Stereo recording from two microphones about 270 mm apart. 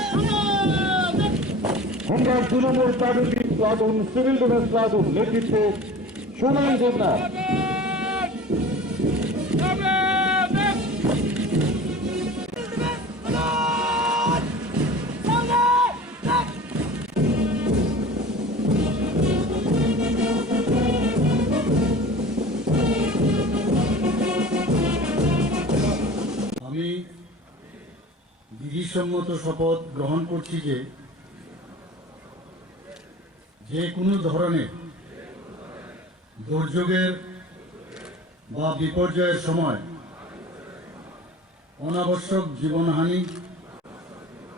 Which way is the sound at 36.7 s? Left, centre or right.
Centre.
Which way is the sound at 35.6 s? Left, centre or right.
Centre.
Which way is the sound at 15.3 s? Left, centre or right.
Centre.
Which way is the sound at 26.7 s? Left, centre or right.
Centre.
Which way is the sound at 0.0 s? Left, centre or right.
Centre.